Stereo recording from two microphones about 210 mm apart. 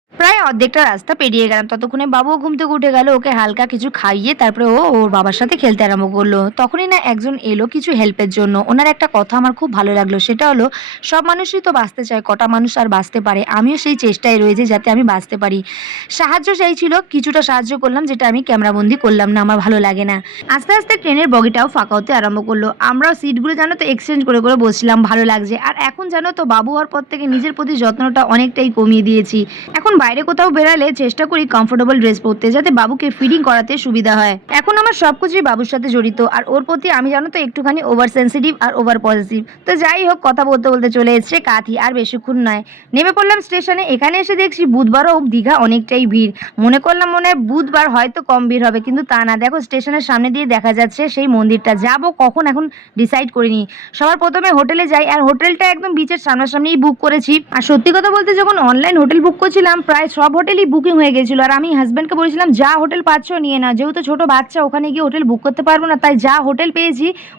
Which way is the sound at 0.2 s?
20° right (ahead or behind).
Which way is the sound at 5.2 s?
20° right (ahead or behind).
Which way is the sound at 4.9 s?
35° right (ahead or behind).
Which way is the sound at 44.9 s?
15° right (ahead or behind).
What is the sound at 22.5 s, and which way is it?
Speech, 10° right (ahead or behind).